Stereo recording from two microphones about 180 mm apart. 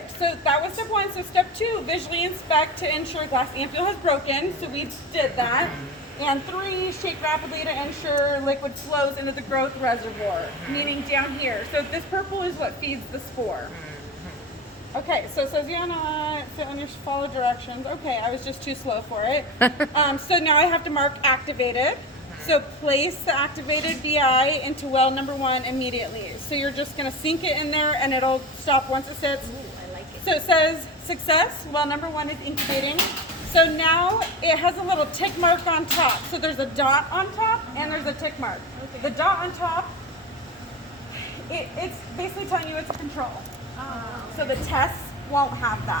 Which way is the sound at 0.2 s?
30° left (ahead or behind).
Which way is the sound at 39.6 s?
15° left (ahead or behind).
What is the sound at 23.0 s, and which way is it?
A woman's voice, 30° left (ahead or behind).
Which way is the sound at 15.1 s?
20° left (ahead or behind).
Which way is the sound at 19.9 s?
30° left (ahead or behind).